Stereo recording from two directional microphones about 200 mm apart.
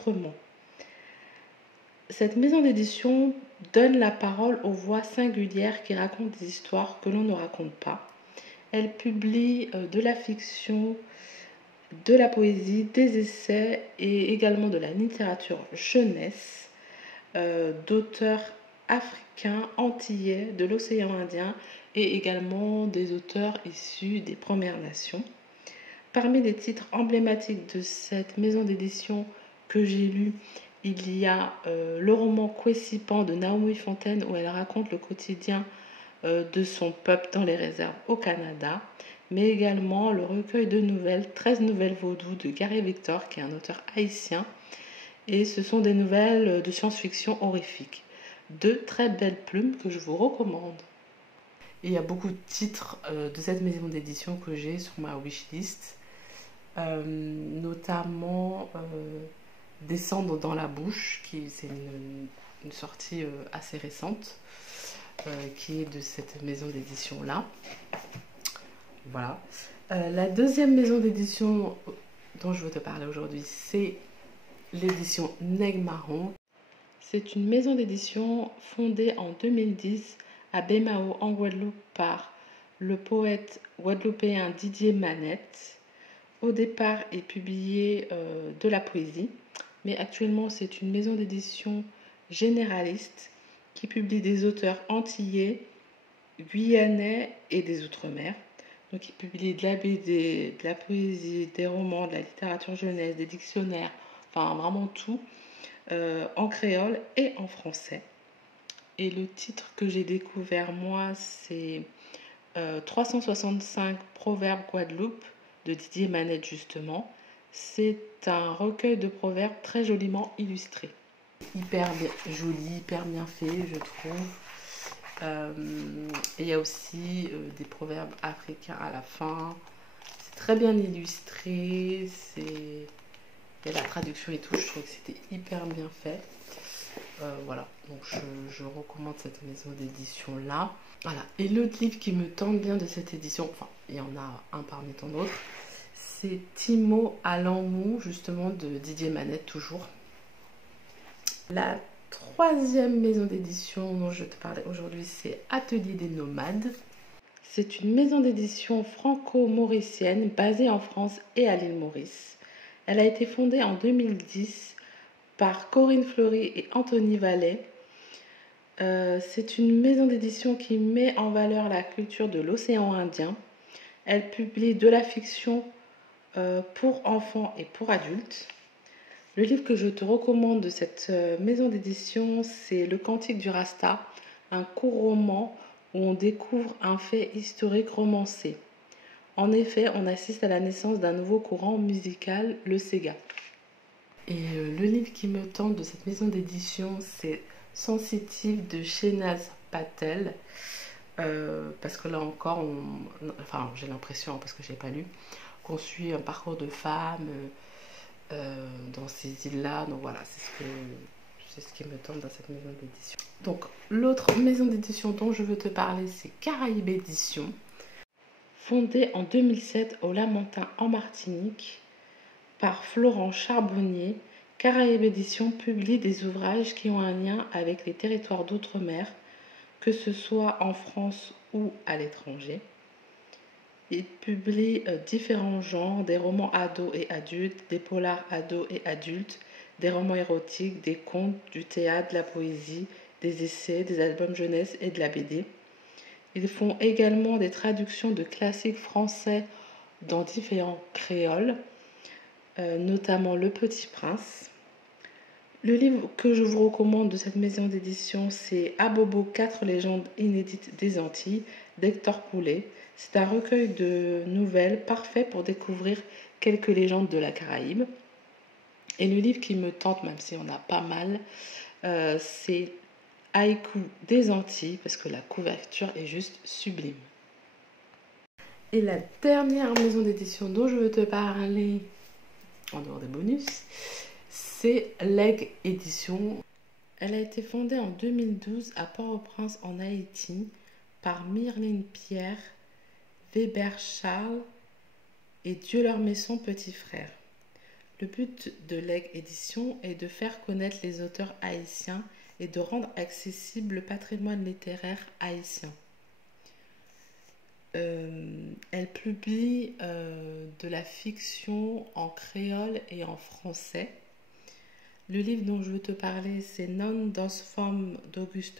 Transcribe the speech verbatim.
autrement. Cette maison d'édition donne la parole aux voix singulières qui racontent des histoires que l'on ne raconte pas. Elle publie de la fiction, de la poésie, des essais et également de la littérature jeunesse euh, d'auteurs africains, antillais, de l'océan Indien et également des auteurs issus des Premières Nations. Parmi les titres emblématiques de cette maison d'édition que j'ai lu, il y a euh, le roman Kwesipan de Naomi Fontaine où elle raconte le quotidien euh, de son peuple dans les réserves au Canada, mais également le recueil de nouvelles treize nouvelles vaudou de Gary Victor qui est un auteur haïtien et ce sont des nouvelles de science-fiction horrifique. Deux très belles plumes que je vous recommande. Il y a beaucoup de titres euh, de cette maison d'édition que j'ai sur ma wishlist, euh, notamment euh, Descendre dans la bouche, qui c'est une, une sortie euh, assez récente, euh, qui est de cette maison d'édition là. Voilà. Euh, la deuxième maison d'édition dont je veux te parler aujourd'hui, c'est l'édition Nègre Marron. C'est une maison d'édition fondée en deux mille dix à Baie-Mahault en Guadeloupe par le poète guadeloupéen Didier Manette. Au départ, il publiait euh, de la poésie, mais actuellement c'est une maison d'édition généraliste qui publie des auteurs antillais, guyanais et des outre-mer. Donc il publie de la B D, de la poésie, des romans, de la littérature jeunesse, des dictionnaires, enfin vraiment tout, euh, en créole et en français. Et le titre que j'ai découvert moi, c'est euh, trois cent soixante-cinq Proverbes Guadeloupe de Didier Manette justement. C'est un recueil de proverbes très joliment illustré. Hyper bien, joli, hyper bien fait je trouve. Euh, et il y a aussi euh, des proverbes africains à la fin. C'est très bien illustré. C'est... Et la traduction et tout, je trouve que c'était hyper bien fait. Euh, voilà, donc je, je recommande cette maison d'édition là. Voilà, et l'autre livre qui me tente bien de cette édition, enfin il y en a un parmi tant d'autres, c'est Timo à l'Amou, justement de Didier Manette toujours. La troisième maison d'édition dont je te parlais aujourd'hui, c'est Atelier des Nomades. C'est une maison d'édition franco-mauricienne basée en France et à l'île Maurice. Elle a été fondée en deux mille dix par Corinne Fleury et Anthony Vallet. Euh, c'est une maison d'édition qui met en valeur la culture de l'océan Indien. Elle publie de la fiction euh, pour enfants et pour adultes. Le livre que je te recommande de cette maison d'édition, c'est Le Cantique du Rasta, un court roman où on découvre un fait historique romancé. En effet, on assiste à la naissance d'un nouveau courant musical, le Sega. Et euh, le livre qui me tente de cette maison d'édition, c'est Sensitive de Shehnaz Patel. Euh, parce que là encore, on, enfin j'ai l'impression, parce que je n'ai pas lu, qu'on suit un parcours de femme euh, dans ces îles-là. Donc voilà, c'est ce, que, c'est ce qui me tente dans cette maison d'édition. Donc l'autre maison d'édition dont je veux te parler, c'est Caraïbes Édition. Fondée en deux mille sept au Lamentin en Martinique par Florent Charbonnier, Caraïbes Édition publie des ouvrages qui ont un lien avec les territoires d'outre-mer, que ce soit en France ou à l'étranger. Il publie euh, différents genres, des romans ados et adultes, des polars ados et adultes, des romans érotiques, des contes, du théâtre, de la poésie, des essais, des albums jeunesse et de la B D. Ils font également des traductions de classiques français dans différents créoles, euh, notamment Le Petit Prince. Le livre que je vous recommande de cette maison d'édition, c'est Abobo, quatre légendes inédites des Antilles, d'Hector Poulet. C'est un recueil de nouvelles parfait pour découvrir quelques légendes de la Caraïbe. Et le livre qui me tente, même si on a pas mal, euh, c'est Haïku des Antilles, parce que la couverture est juste sublime. Et la dernière maison d'édition dont je veux te parler, en dehors des bonus, c'est Leg Édition. Elle a été fondée en deux mille douze à Port-au-Prince en Haïti par Myrline Pierre, Weber Charles et Dieu-leur-Messon petit frère. Le but de Leg Édition est de faire connaître les auteurs haïtiens et de rendre accessible le patrimoine littéraire haïtien. Euh, elle publie euh, de la fiction en créole et en français. Le livre dont je veux te parler, c'est Non dos Femmes d'Auguste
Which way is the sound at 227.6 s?
40° left (ahead or behind).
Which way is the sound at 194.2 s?
5° right (ahead or behind).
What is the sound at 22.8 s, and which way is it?
Speech, 35° left (ahead or behind).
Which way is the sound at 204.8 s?
5° right (ahead or behind).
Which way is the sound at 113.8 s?
40° left (ahead or behind).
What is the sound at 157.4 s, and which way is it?
Speech, 40° left (ahead or behind).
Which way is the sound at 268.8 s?
40° left (ahead or behind).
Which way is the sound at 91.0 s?
35° left (ahead or behind).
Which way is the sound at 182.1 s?
45° left (ahead or behind).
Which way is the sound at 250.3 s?
35° left (ahead or behind).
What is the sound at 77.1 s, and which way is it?
Speech, 35° left (ahead or behind).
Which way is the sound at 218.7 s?
35° left (ahead or behind).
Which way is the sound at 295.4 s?
40° left (ahead or behind).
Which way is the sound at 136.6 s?
5° right (ahead or behind).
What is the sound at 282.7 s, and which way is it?
Speech, 5° right (ahead or behind).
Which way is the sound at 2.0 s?
40° left (ahead or behind).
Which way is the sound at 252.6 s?
40° left (ahead or behind).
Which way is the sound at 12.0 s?
40° left (ahead or behind).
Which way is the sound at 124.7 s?
5° right (ahead or behind).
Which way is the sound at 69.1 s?
10° right (ahead or behind).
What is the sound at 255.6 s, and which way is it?
Speech, 40° left (ahead or behind).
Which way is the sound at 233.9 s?
40° left (ahead or behind).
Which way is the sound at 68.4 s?
5° right (ahead or behind).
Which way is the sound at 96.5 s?
40° left (ahead or behind).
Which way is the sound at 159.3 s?
40° left (ahead or behind).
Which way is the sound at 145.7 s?
10° right (ahead or behind).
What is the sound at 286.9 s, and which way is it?
A woman's voice, 40° left (ahead or behind).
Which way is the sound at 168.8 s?
45° left (ahead or behind).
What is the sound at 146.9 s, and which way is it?
Speech, 5° right (ahead or behind).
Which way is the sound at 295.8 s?
40° left (ahead or behind).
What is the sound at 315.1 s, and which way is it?
Speech, 40° left (ahead or behind).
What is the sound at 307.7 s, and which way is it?
Speech, 45° left (ahead or behind).